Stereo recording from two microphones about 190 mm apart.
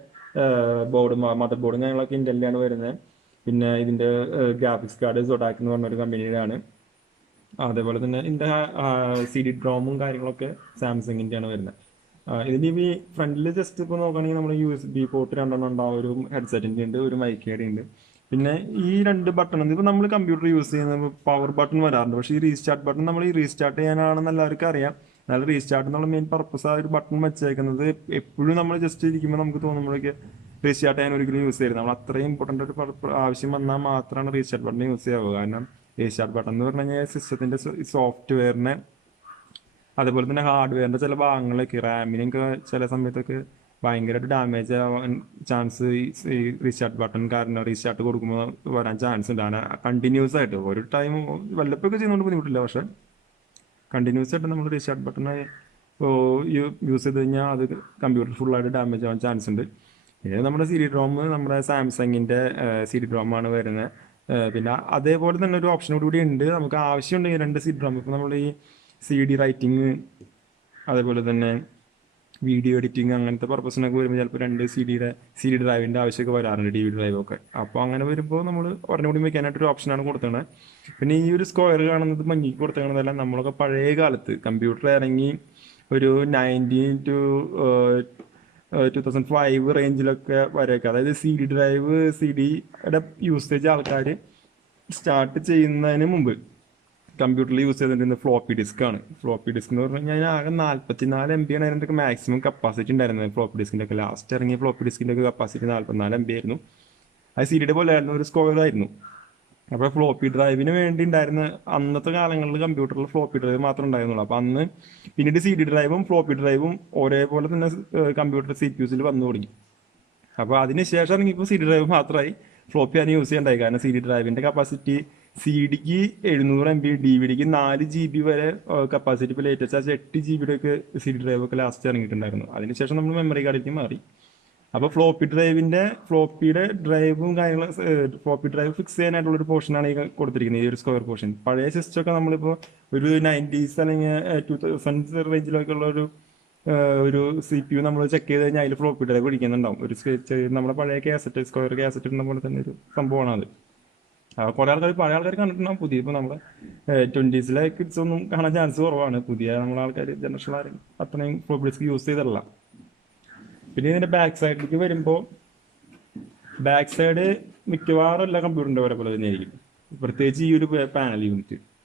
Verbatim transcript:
Board mother ബോർഡും കാര്യങ്ങളൊക്കെ ഇന്റലിലാണ് വരുന്നത്. പിന്നെ ഇതിന്റെ ഗ്രാഫിക്സ് കാർഡ് സൊഡാക് എന്ന് പറഞ്ഞൊരു കമ്പനിയുടെയാണ്. അതേപോലെ തന്നെ ഇതിന്റെ സി ഡി ഡ്രോമും കാര്യങ്ങളൊക്കെ സാംസങ്ങിന്റെയാണ് വരുന്നത്. ഇതിന്റെ ഈ ഫ്രണ്ടിൽ ജസ്റ്റ് ഇപ്പോൾ നോക്കുകയാണെങ്കിൽ നമ്മുടെ യു എസ് ബി പോർട്ട് രണ്ടെണ്ണം ഉണ്ടാവും, ഒരു ഹെഡ്സെറ്റിന്റെ ഉണ്ട്, ഒരു മൈക്കേടെ ഉണ്ട്. പിന്നെ ഈ രണ്ട് ബട്ടൺ ഇപ്പോൾ നമ്മൾ കമ്പ്യൂട്ടർ യൂസ് ചെയ്യുന്ന പവർ ബട്ടൺ വരാറുണ്ട്, പക്ഷേ ഈ റീസ്റ്റാർട്ട് ബട്ടൺ നമ്മൾ ഈ റീസ്റ്റാർട്ട് ചെയ്യാനാണെന്ന് എല്ലാവർക്കും അറിയാം. എന്നാൽ റീസ്റ്റാർട്ട് എന്നുള്ള മെയിൻ പർപ്പസ് ആ ഒരു ബട്ടൺ വെച്ചേക്കുന്നത് എപ്പോഴും നമ്മൾ ജസ്റ്റ് ഇരിക്കുമ്പോൾ നമുക്ക് തോന്നുമ്പോഴേക്ക് റീസ്റ്റാർട്ട് ചെയ്യാൻ ഒരിക്കലും യൂസ് ചെയ്യരുത്. നമ്മൾ അത്രയും ഇമ്പോർട്ടൻ്റ് ഒരു ആവശ്യം വന്നാൽ മാത്രമാണ് റീസ്റ്റാർട്ട് ബട്ടൺ യൂസ് ചെയ്യാവുക. കാരണം റീസ്റ്റാർട്ട് ബട്ടൺ എന്ന് പറഞ്ഞു കഴിഞ്ഞാൽ സിസ്റ്റത്തിന്റെ സോഫ്റ്റ്വെയറിനെ അതേപോലെ തന്നെ ഹാർഡ്വെയറിന്റെ ചില ഭാഗങ്ങളൊക്കെ റാമിനൊക്കെ ചില സമയത്തൊക്കെ ഭയങ്കരമായിട്ട് ഡാമേജ് ആവാൻ ചാൻസ് ഈ റീസ്റ്റാർട്ട് ബട്ടൺ കാരണം റീസ്റ്റാർട്ട് കൊടുക്കുമ്പോൾ വരാൻ ചാൻസ് ഉണ്ട്. അങ്ങനെ കണ്ടിന്യൂസ് ആയിട്ട് ഒരു ടൈം വല്ലപ്പൊക്കെ ചെയ്യുന്നതുകൊണ്ട് ബുദ്ധിമുട്ടില്ല, പക്ഷെ കണ്ടിന്യൂസ് ആയിട്ട് നമ്മൾ റീസ്റ്റാർട്ട് ബട്ടൺ യൂസ് ചെയ്ത് കഴിഞ്ഞാൽ അത് കമ്പ്യൂട്ടർ ഫുള്ളായിട്ട് ഡാമേജ് ആവാൻ ചാൻസ് ഉണ്ട്. പിന്നെ നമ്മുടെ സി ഡി ഡ്രോം നമ്മുടെ സാംസങ്ങിന്റെ സി ഡി ഡ്രോമാണ് വരുന്നത്. പിന്നെ അതേപോലെ തന്നെ ഒരു ഓപ്ഷൻ കൂടി ഉണ്ട്, നമുക്ക് ആവശ്യമുണ്ടെങ്കിൽ രണ്ട് സി ഡി ഡ്രോം ഇപ്പോൾ നമ്മൾ ഈ സി ഡി റൈറ്റിങ് അതേപോലെ തന്നെ വീഡിയോ എഡിറ്റിംഗ് അങ്ങനത്തെ പർപ്പസിനൊക്കെ വരുമ്പോൾ ചിലപ്പോൾ രണ്ട് സി ഡിയുടെ സി ഡി ഡ്രൈവിൻ്റെ ആവശ്യമൊക്കെ വരാറുണ്ട്, ഡി വി ഡ്രൈവൊക്കെ. അപ്പോൾ അങ്ങനെ വരുമ്പോൾ നമ്മൾ ഒരെണ്ണം കൂടി വെക്കാനായിട്ടൊരു ഓപ്ഷനാണ് കൊടുത്തത്. പിന്നെ ഈ ഒരു സ്ക്വയർ കാണുന്നത് മഞ്ഞിക്ക് കൊടുത്തതെല്ലാം നമ്മളൊക്കെ പഴയ കാലത്ത് കമ്പ്യൂട്ടർ ഇറങ്ങി ഒരു nineteen to two thousand five റേഞ്ചിലൊക്കെ വരെയൊക്കെ, അതായത് സി ഡി ഡ്രൈവ് സി ഡിയുടെ യൂസേജ് ആൾക്കാർ സ്റ്റാർട്ട് ചെയ്യുന്നതിന് മുമ്പ് കമ്പ്യൂട്ടറിൽ യൂസ് ചെയ്തിട്ടുണ്ടെങ്കിൽ ഫ്ലോപ്പി ഡിസ്ക് ആണ്. ഫ്ലോപ്പി ഡിസ്ക് എന്ന് പറഞ്ഞു കഴിഞ്ഞാൽ ആകെ നാൽപ്പത്തിനാല് എം ബി ആണ് അതിൻ്റെ മാക്സിമം കപ്പാസിറ്റി ഉണ്ടായിരുന്നത്. ഫ്ലോപ്പി ഡിസ്കിൻ്റെ ഒക്കെ ലാസ്റ്റ് ഇറങ്ങിയ ഫ്ലോപ്പി ഡിസ്കിൻ്റെ ഒക്കെ കപ്പാസിറ്റി നാൽപ്പത്തിനാല് എം ബി ആയിരുന്നു. അത് സി ഡിയുടെ പോലെ ആയിരുന്നു, ഒരു സ്ക്വയർ ആയിരുന്നു. അപ്പോൾ ഫ്ലോപ്പി ഡ്രൈവിന് വേണ്ടി ഉണ്ടായിരുന്ന അന്നത്തെ കാലങ്ങളിൽ കമ്പ്യൂട്ടറിൽ ഫ്ലോപ്പി ഡ്രൈവ് മാത്രമേ ഉണ്ടായിരുന്നുള്ളൂ. അപ്പോൾ അന്ന് പിന്നീട് സി ഡി ഡ്രൈവും ഫ്ലോപ്പി ഡ്രൈവും ഒരേപോലെ തന്നെ കമ്പ്യൂട്ടർ സി പി യുസിൽ വന്നു തുടങ്ങി. അപ്പോൾ അതിനുശേഷം ഇറങ്ങിയപ്പോൾ സി ഡി ഡ്രൈവ് മാത്രമായി ഫ്ലോപ്പി ആണ് യൂസ് ചെയ്യണ്ടായി. കാരണം സി ഡി ഡ്രൈവിൻ്റെ കപ്പാസിറ്റി സി ഡിക്ക് എഴുന്നൂറ് എം ബി, ഡി വി ഡിക്ക് നാല് ജി ബി വരെ കപ്പാസിറ്റി. ഇപ്പോൾ ലേറ്റസ്റ്റ് ആച്ച എട്ട് ജി ബിയുടെ ഒക്കെ സി ഡി ഡ്രൈവ് ഒക്കെ ലാസ്റ്റ് ഇറങ്ങിയിട്ടുണ്ടായിരുന്നു. അതിനുശേഷം നമ്മൾ മെമ്മറി കാർഡിലേക്ക് മാറി. അപ്പോൾ ഫ്ലോപ്പി ഡ്രൈവിൻ്റെ ഫ്ലോപ്പിയുടെ ഡ്രൈവും കാര്യങ്ങളും ഫ്ലോപ്പി ഡ്രൈവ് ഫിക്സ് ചെയ്യാനായിട്ടുള്ളൊരു പോർഷനാണ് ഈ കൊടുത്തിരിക്കുന്നത്, ഈ ഒരു സ്ക്വയർ പോർഷൻ. പഴയ സിസ്റ്റമൊക്കെ നമ്മളിപ്പോൾ ഒരു നയൻറ്റീസ് അല്ലെങ്കിൽ ടു തൗസൻഡ് റേഞ്ചിലൊക്കെ ഉള്ള ഒരു ഒരു സി പി യു നമ്മൾ ചെക്ക് ചെയ്ത് കഴിഞ്ഞാൽ അതിൽ ഫ്ലോപ്പി ഡ്രൈവ് പിടിക്കുന്നുണ്ടാവും. ഒരു നമ്മുടെ പഴയ കാസറ്റ് സ്ക്വയർ കാസറ്റ് ഇടുന്ന പോലെ തന്നെ ഒരു സംഭവമാണ് അത്. കുറേ ആൾക്കാർ പഴയ ആൾക്കാർ കണ്ടിട്ടുണ്ടാവും, പുതിയ ഇപ്പോൾ നമ്മുടെ ട്വൻറ്റീസിലെ കിഡ്സ് ഒന്നും കാണാൻ ചാൻസ് കുറവാണ്. പുതിയ നമ്മളെ ആൾക്കാർ ജനറേഷൻ ആരും അത്രയും ഫ്ലോപ്പി ഡിസ്ക് യൂസ് ചെയ്തിട്ടില്ല. പിന്നെ ഇതിൻ്റെ ബാക്ക് സൈഡിലേക്ക് വരുമ്പോൾ ബാക്ക് സൈഡ് മിക്കവാറും എല്ലാ കമ്പ്യൂട്ടറിൻ്റെ പോലെ പോലെ തന്നെയായിരിക്കും, പ്രത്യേകിച്ച് ഈ ഒരു പാനൽ യൂണിറ്റ്.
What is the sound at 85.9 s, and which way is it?
A man's voice, 50° right (ahead or behind).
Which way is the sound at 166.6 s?
40° right (ahead or behind).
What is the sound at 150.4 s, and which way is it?
Speech, 40° right (ahead or behind).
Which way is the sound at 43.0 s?
45° right (ahead or behind).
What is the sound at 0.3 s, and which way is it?
A man's voice, 35° right (ahead or behind).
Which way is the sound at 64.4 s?
50° right (ahead or behind).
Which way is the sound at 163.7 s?
40° right (ahead or behind).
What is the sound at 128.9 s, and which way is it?
A man's voice, 45° right (ahead or behind).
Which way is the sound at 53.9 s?
45° right (ahead or behind).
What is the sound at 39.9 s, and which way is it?
A man's voice, 45° right (ahead or behind).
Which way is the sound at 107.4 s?
45° right (ahead or behind).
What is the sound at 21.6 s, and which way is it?
A man's voice, 50° right (ahead or behind).